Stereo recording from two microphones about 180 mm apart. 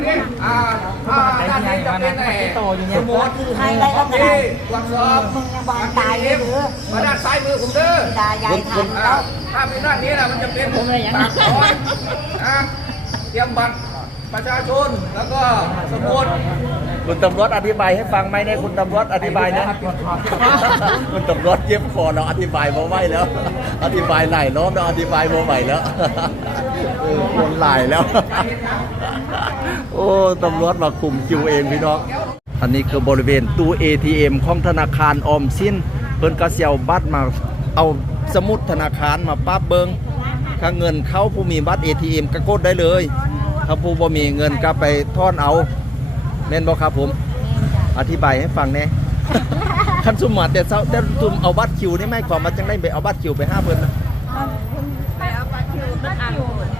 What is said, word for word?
อ่าอ่าด้านนี้จะเป็นไอ้สมุดให้ได้รับการตรวจสอบมึงยังบางตายเลยหรือมาด้านซ้ายมือผมเด้อตายายทานแล้วถ้าเป็นด้านนี้นะมันจะเป็นผมปากซอยนะเตรียมบัตรประชาชนแล้วก็สมุดคุณตำรวจอธิบายให้ฟังไหมเนี่ยคุณตำรวจอธิบายนะคุณตำรวจเจ็บคอเราอธิบายมาไหวแล้วอธิบายหลายรอบเราอธิบายมาไหวแล้วคนหลายแล้วโอ้ตำรวจมาคุมคิวเองพี่น้องอันนี้คือบริเวณตู้ เอ ที เอ็ม ของธนาคารออมสินเพิ่นก็เสียวบัตรมาเอาสมุดธนาคารมาปั๊บเบิงถ้าเงินเข้าผู้มีบัตร เอ ที เอ็ม ก็กดได้เลยถ้าผู้บ่มีเงินก็ไปทอนเอาแม่นบ่ครับผมอธิบายให้ฟังแน่คันซุ่มมาแต่เช้าแต่ซุ่มเอาบัตรคิวนี่ไม่ความมาจังได้ไปเอาบัตรคิวไปห้าเพิ่นนะไปเอาบัตรคิวมันอ่าน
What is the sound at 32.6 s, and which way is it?
Speech, 5° left (ahead or behind).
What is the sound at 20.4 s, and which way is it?
Speech, 30° right (ahead or behind).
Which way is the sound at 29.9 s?
10° right (ahead or behind).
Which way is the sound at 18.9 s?
5° right (ahead or behind).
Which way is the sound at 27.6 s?
20° right (ahead or behind).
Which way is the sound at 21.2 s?
10° right (ahead or behind).